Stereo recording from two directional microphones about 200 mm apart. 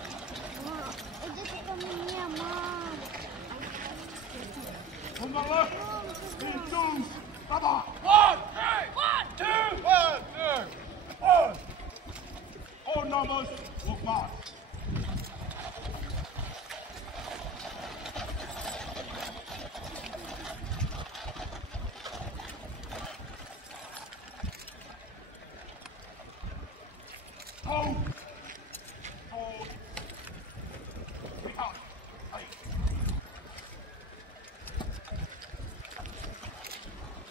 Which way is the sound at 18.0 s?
Centre (ahead or behind).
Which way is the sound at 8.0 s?
5° right (ahead or behind).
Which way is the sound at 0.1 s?
5° right (ahead or behind).